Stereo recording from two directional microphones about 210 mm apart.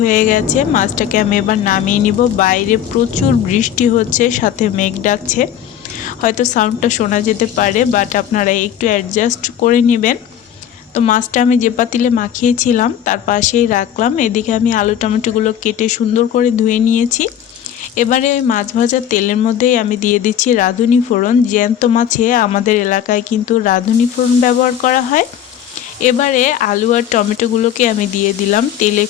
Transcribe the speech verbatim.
হয়ে গেছে। মাছটাকে আমি এবার নামিয়ে নিব। বাইরে প্রচুর বৃষ্টি হচ্ছে, সাথে মেঘ ডাকছে, হয়তো সাউন্ডটা শোনা যেতে পারে, বাট আপনারা একটু অ্যাডজাস্ট করে নেবেন। তো মাছটা আমি যে পাতিলে মাখিয়েছিলাম তার পাশেই রাখলাম। এদিকে আমি আলু টমেটোগুলো কেটে সুন্দর করে ধুয়ে নিয়েছি। এবারে ওই মাছ ভাজার তেলের মধ্যেই আমি দিয়ে দিচ্ছি রাঁধুনি ফোড়ন। জ্যান্ত মাছে আমাদের এলাকায় কিন্তু রাঁধুনি ফোড়ন ব্যবহার করা হয়। এবারে আলু আর টমেটোগুলোকে আমি দিয়ে দিলাম তেলে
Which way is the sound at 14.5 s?
35° left (ahead or behind).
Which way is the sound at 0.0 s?
40° left (ahead or behind).